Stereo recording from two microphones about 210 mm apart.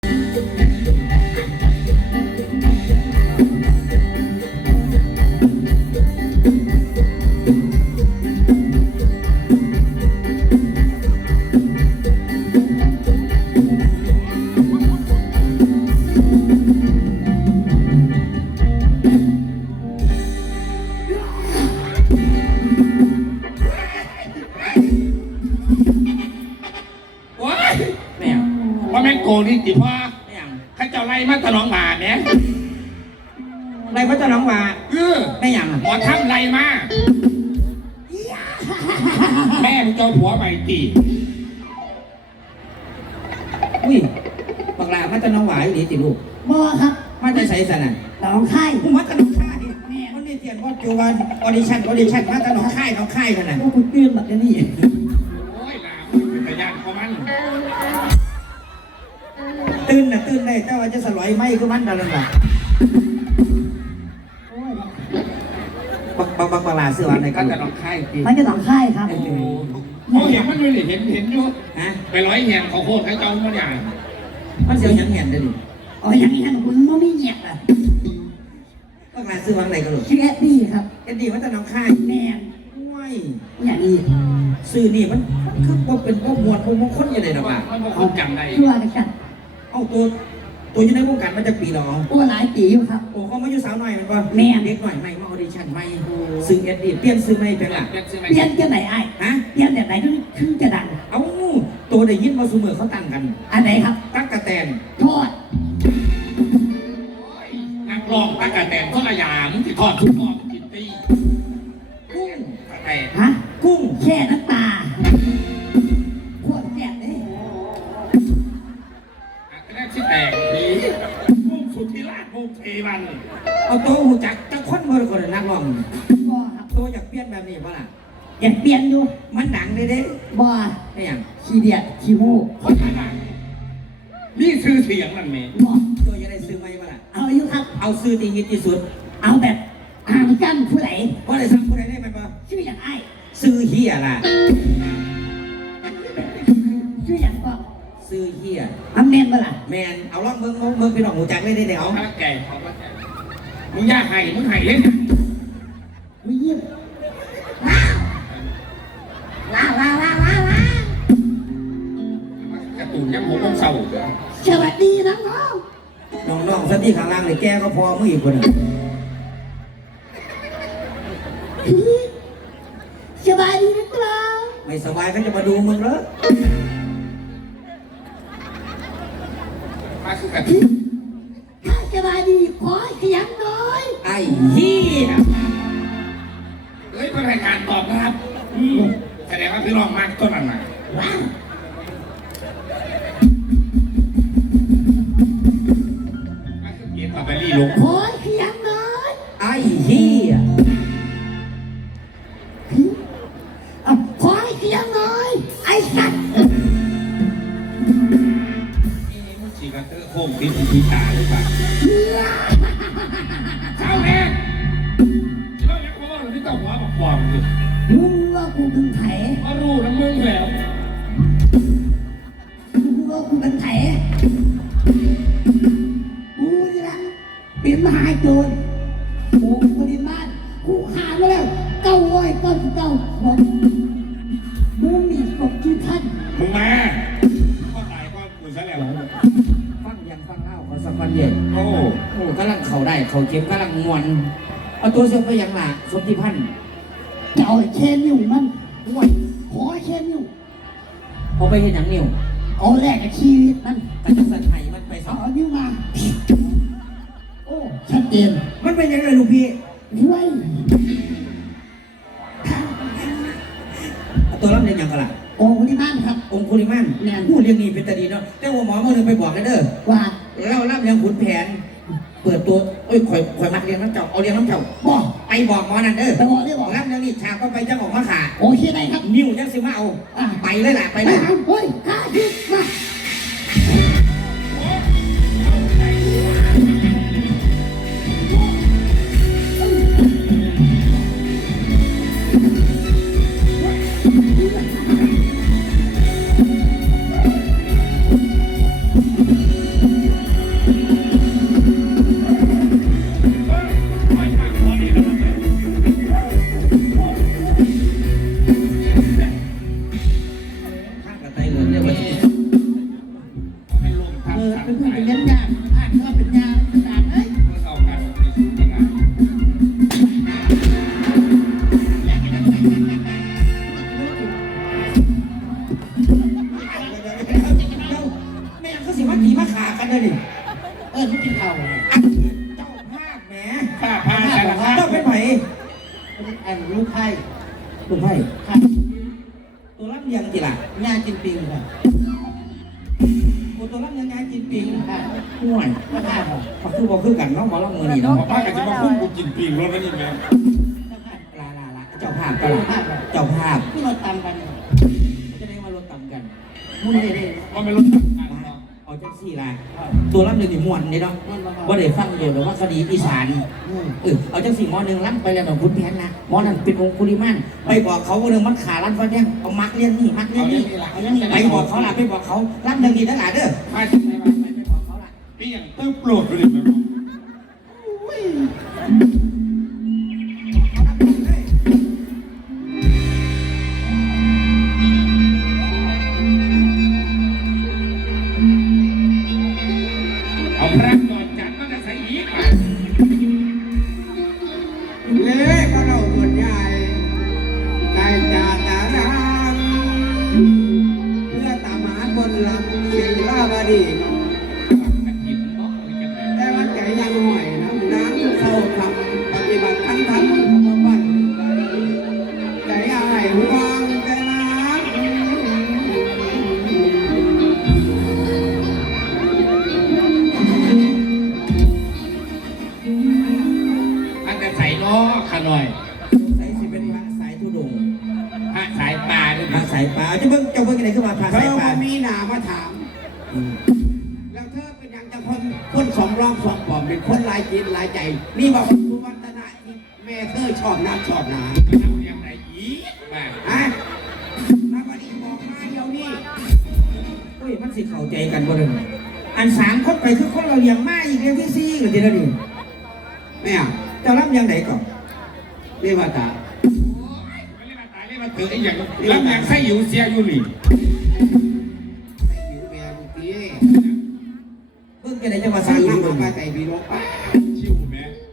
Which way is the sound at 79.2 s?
55° left (ahead or behind).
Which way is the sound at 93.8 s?
50° left (ahead or behind).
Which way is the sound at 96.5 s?
50° left (ahead or behind).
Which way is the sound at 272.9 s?
50° left (ahead or behind).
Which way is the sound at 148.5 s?
50° left (ahead or behind).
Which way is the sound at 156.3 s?
50° left (ahead or behind).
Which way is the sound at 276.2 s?
50° left (ahead or behind).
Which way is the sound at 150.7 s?
50° left (ahead or behind).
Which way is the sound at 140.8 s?
50° left (ahead or behind).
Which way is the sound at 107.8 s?
50° left (ahead or behind).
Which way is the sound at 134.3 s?
50° left (ahead or behind).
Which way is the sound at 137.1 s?
50° left (ahead or behind).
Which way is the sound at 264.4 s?
45° left (ahead or behind).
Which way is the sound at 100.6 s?
50° left (ahead or behind).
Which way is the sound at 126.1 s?
50° left (ahead or behind).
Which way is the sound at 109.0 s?
50° left (ahead or behind).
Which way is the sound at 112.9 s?
50° left (ahead or behind).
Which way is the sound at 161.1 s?
55° left (ahead or behind).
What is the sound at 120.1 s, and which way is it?
Music, 50° left (ahead or behind).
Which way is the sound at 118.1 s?
50° left (ahead or behind).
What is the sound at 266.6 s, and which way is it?
A man's voice, 45° left (ahead or behind).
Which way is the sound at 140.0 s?
50° left (ahead or behind).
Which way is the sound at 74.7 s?
50° left (ahead or behind).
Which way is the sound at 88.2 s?
50° left (ahead or behind).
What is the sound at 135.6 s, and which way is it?
A woman's voice, 50° left (ahead or behind).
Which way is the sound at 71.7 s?
50° left (ahead or behind).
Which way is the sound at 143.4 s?
50° left (ahead or behind).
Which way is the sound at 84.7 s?
55° left (ahead or behind).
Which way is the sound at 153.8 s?
50° left (ahead or behind).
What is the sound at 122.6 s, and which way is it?
A woman's voice, 50° left (ahead or behind).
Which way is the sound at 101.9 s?
50° left (ahead or behind).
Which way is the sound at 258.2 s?
45° left (ahead or behind).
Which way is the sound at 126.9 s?
50° left (ahead or behind).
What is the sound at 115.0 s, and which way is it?
Music, 50° left (ahead or behind).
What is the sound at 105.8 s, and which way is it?
Music, 50° left (ahead or behind).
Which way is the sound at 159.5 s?
55° left (ahead or behind).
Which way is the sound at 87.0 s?
50° left (ahead or behind).